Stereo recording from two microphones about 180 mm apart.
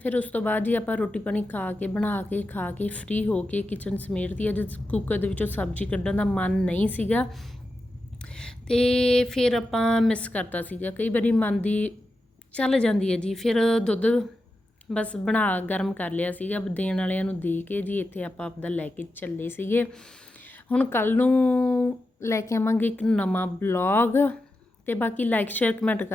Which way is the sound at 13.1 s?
5° left (ahead or behind).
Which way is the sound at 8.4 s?
5° left (ahead or behind).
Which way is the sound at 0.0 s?
10° left (ahead or behind).